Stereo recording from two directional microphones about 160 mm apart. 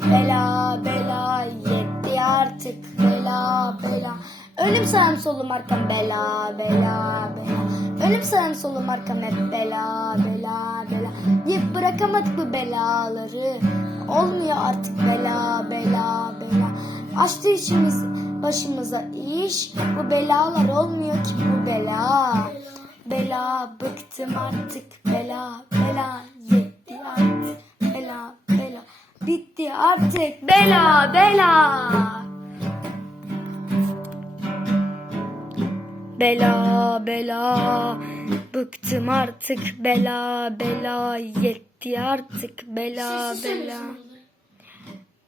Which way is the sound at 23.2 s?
10° right (ahead or behind).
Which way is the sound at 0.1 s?
20° right (ahead or behind).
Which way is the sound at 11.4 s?
20° right (ahead or behind).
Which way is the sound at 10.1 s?
20° right (ahead or behind).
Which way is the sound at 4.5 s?
25° right (ahead or behind).